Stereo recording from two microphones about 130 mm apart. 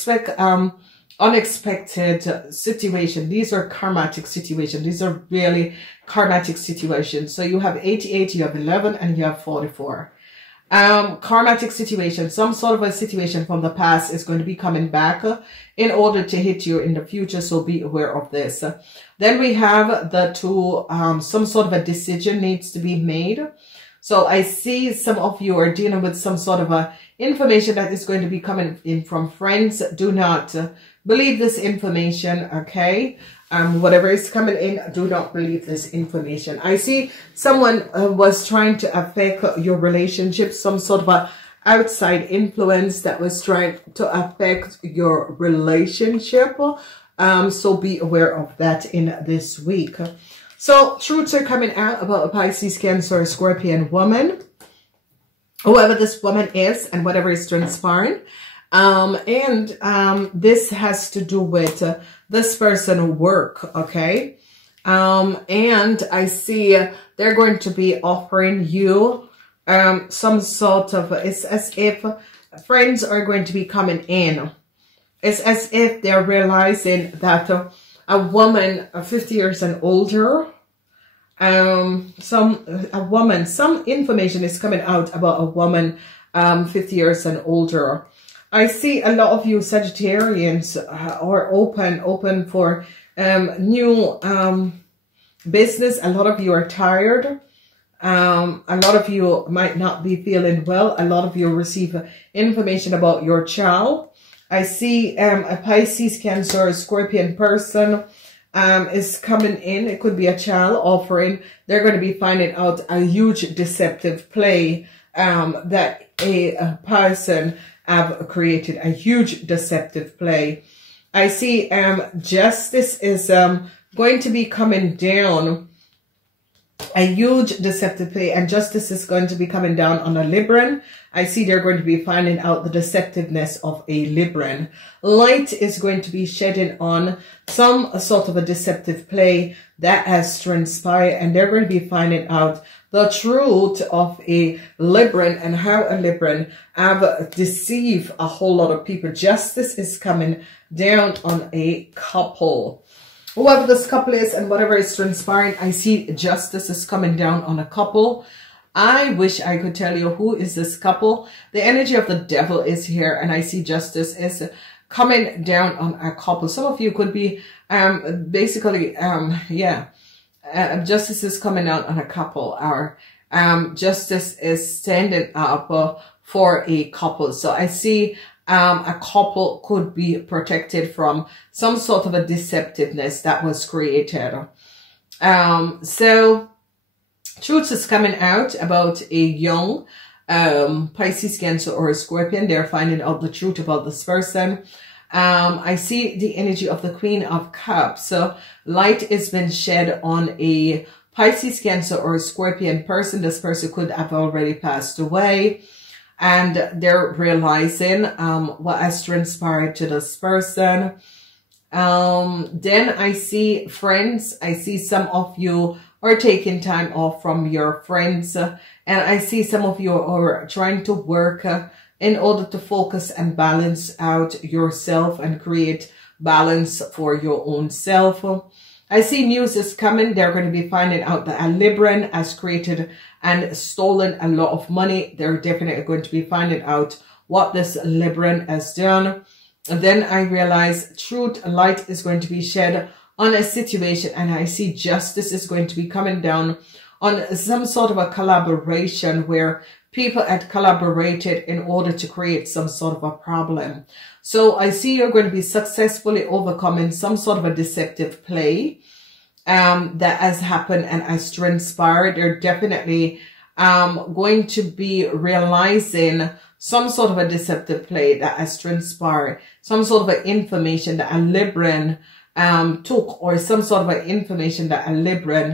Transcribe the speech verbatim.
expect um unexpected situation. These are karmatic situations. These are really karmatic situations. So you have eighty-eight, you have eleven, and you have forty-four. Um, karmatic situation, some sort of a situation from the past is going to be coming back in order to hit you in the future. So be aware of this. Then we have the two, um, some sort of a decision needs to be made. So I see some of you are dealing with some sort of a information that is going to be coming in from friends. Do not uh, believe this information, okay? Um, whatever is coming in, do not believe this information. I see someone uh, was trying to affect your relationship, some sort of a outside influence that was trying to affect your relationship. Um, so be aware of that in this week. So truths are coming out about a Pisces, Cancer, Scorpion woman, whoever this woman is and whatever is transpiring. Um, and um, this has to do with uh, this person work, okay? Um, and I see they're going to be offering you um, some sort of, it's as if friends are going to be coming in. It's as if they're realizing that uh, a woman uh, fifty years and older, um, some, a woman, some information is coming out about a woman um, fifty years and older. I see a lot of you Sagittarians are open, open for um, new um, business. A lot of you are tired. Um, a lot of you might not be feeling well. A lot of you receive information about your child. I see um, a Pisces, Cancer, Scorpion person um, is coming in. It could be a child offering. They're going to be finding out a huge deceptive play um, that a, a person have created, a huge deceptive play. I see um, justice is um, going to be coming down, a huge deceptive play, and justice is going to be coming down on a Libran. I see they're going to be finding out the deceptiveness of a Libran. Light is going to be shedding on some sort of a deceptive play that has transpired, and they're going to be finding out the truth of a Libran and how a Libran have deceived a whole lot of people. Justice is coming down on a couple. Whoever this couple is and whatever is transpiring, I see justice is coming down on a couple. I wish I could tell you who is this couple. The energy of the devil is here, and I see justice is coming down on a couple. Some of you could be um, basically, um, yeah, uh, justice is coming out on a couple, or um, justice is standing up uh, for a couple. So I see Um, a couple could be protected from some sort of a deceptiveness that was created. Um, so truth is coming out about a young um, Pisces, Cancer, or a Scorpion. They're finding out the truth about this person. Um, I see the energy of the Queen of Cups. So light has been shed on a Pisces, Cancer, or a Scorpion person. This person could have already passed away, and they're realizing um, what has transpired to this person. Um, then I see friends. I see some of you are taking time off from your friends. Uh, and I see some of you are trying to work uh, in order to focus and balance out yourself and create balance for your own self. I see news is coming. They're going to be finding out that a Libran has created and stolen a lot of money. They're definitely going to be finding out what this Libran has done. And then I realize truth, light is going to be shed on a situation, and I see justice is going to be coming down on some sort of a collaboration where people had collaborated in order to create some sort of a problem. So I see you're going to be successfully overcoming some sort of a deceptive play um, that has happened and has transpired. You're definitely um, going to be realizing some sort of a deceptive play that has transpired, some sort of a information that a Libran um, took, or some sort of a information that a Libran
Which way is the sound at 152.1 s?
60° left (ahead or behind).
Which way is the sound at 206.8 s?
50° left (ahead or behind).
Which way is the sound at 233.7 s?
50° left (ahead or behind).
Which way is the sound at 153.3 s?
35° left (ahead or behind).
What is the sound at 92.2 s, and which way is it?
Speech, 55° left (ahead or behind).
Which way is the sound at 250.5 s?
45° left (ahead or behind).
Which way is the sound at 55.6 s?
45° left (ahead or behind).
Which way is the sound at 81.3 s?
55° left (ahead or behind).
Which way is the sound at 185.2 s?
50° left (ahead or behind).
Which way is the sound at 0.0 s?
45° left (ahead or behind).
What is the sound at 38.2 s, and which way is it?
Speech, 45° left (ahead or behind).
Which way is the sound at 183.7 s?
45° left (ahead or behind).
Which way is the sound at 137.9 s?
60° left (ahead or behind).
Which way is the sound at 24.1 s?
50° left (ahead or behind).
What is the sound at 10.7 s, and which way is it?
Speech, 50° left (ahead or behind).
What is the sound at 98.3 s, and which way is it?
Speech, 60° left (ahead or behind).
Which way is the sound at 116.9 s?
70° left (ahead or behind).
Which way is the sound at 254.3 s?
45° left (ahead or behind).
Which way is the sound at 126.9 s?
65° left (ahead or behind).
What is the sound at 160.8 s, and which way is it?
Speech, 45° left (ahead or behind).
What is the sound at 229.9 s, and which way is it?
Speech, 50° left (ahead or behind).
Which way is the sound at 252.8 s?
45° left (ahead or behind).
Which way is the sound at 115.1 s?
70° left (ahead or behind).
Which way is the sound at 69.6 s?
50° left (ahead or behind).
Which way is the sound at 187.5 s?
50° left (ahead or behind).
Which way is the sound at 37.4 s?
25° left (ahead or behind).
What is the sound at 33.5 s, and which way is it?
Speech, 50° left (ahead or behind).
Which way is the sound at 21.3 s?
50° left (ahead or behind).